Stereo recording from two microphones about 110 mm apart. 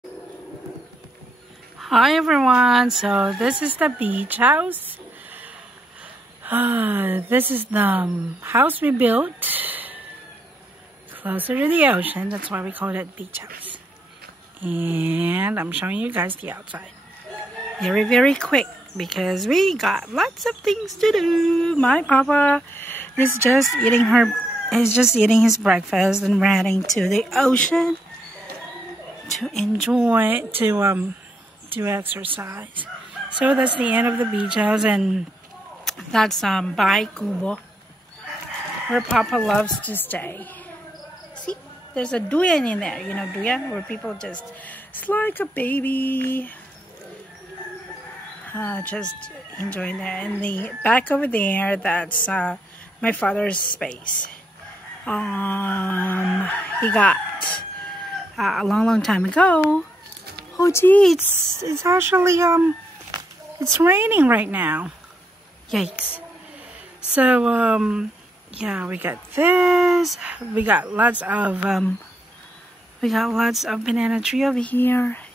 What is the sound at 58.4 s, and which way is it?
Speech, centre (ahead or behind).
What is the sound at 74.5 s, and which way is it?
Speech, 15° left (ahead or behind).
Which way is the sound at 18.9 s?
Centre (ahead or behind).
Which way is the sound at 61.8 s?
20° right (ahead or behind).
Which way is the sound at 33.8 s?
15° right (ahead or behind).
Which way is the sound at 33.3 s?
10° right (ahead or behind).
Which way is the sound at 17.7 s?
5° left (ahead or behind).